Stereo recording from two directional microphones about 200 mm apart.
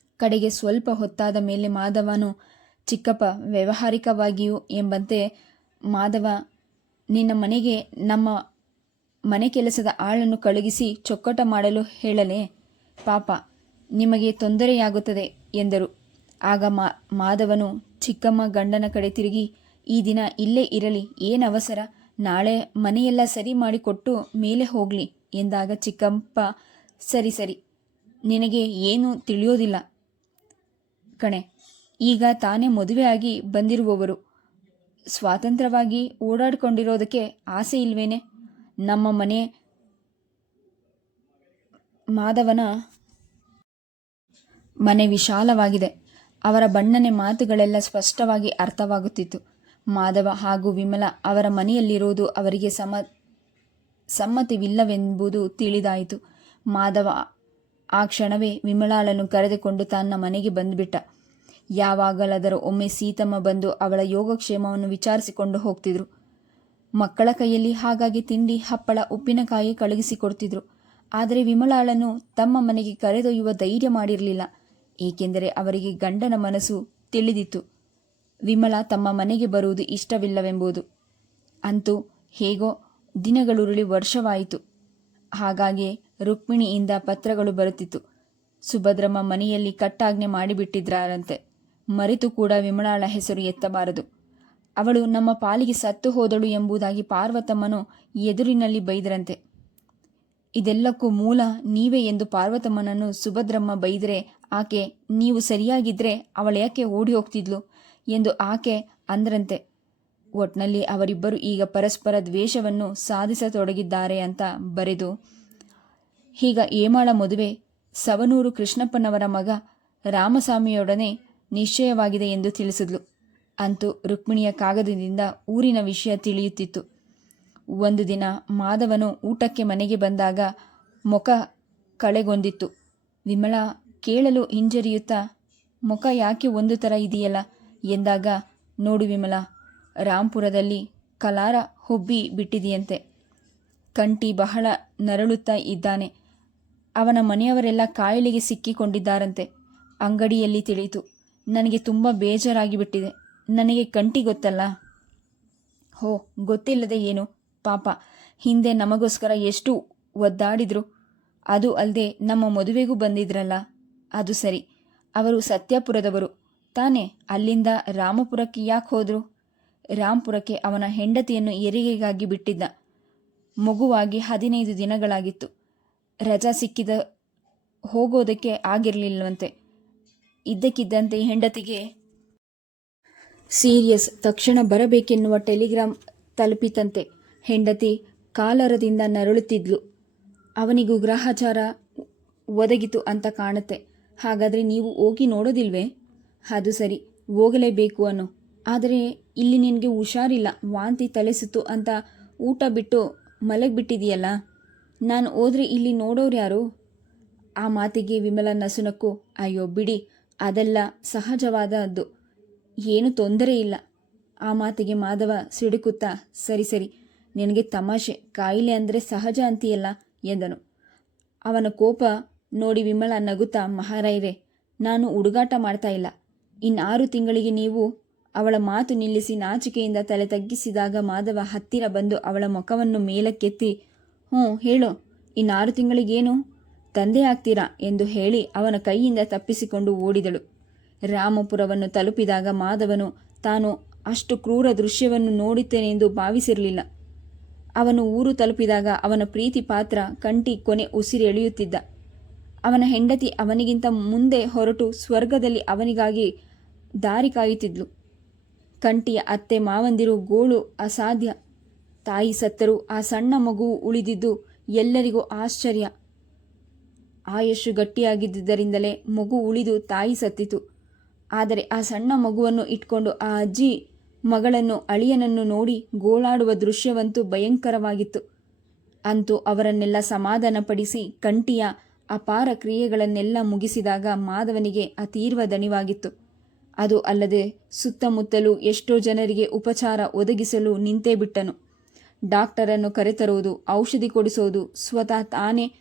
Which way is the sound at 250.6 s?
25° right (ahead or behind).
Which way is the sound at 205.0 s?
20° right (ahead or behind).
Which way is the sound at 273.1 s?
15° right (ahead or behind).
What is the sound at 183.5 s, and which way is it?
A woman's voice, 20° right (ahead or behind).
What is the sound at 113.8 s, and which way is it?
Speech, 20° right (ahead or behind).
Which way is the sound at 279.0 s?
20° right (ahead or behind).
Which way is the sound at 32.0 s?
25° right (ahead or behind).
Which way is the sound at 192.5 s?
Centre (ahead or behind).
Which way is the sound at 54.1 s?
20° right (ahead or behind).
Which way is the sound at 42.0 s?
25° right (ahead or behind).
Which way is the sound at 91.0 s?
15° right (ahead or behind).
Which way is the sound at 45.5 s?
20° right (ahead or behind).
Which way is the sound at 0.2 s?
25° right (ahead or behind).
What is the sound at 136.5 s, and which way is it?
Speech, 25° right (ahead or behind).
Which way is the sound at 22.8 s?
25° right (ahead or behind).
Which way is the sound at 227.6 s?
20° right (ahead or behind).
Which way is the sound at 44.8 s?
25° right (ahead or behind).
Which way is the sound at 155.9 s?
25° right (ahead or behind).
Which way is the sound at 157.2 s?
25° right (ahead or behind).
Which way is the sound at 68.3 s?
20° right (ahead or behind).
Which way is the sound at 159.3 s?
25° right (ahead or behind).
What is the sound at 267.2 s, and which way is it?
A woman's voice, 20° right (ahead or behind).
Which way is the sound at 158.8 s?
25° right (ahead or behind).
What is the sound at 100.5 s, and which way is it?
A woman's voice, 15° right (ahead or behind).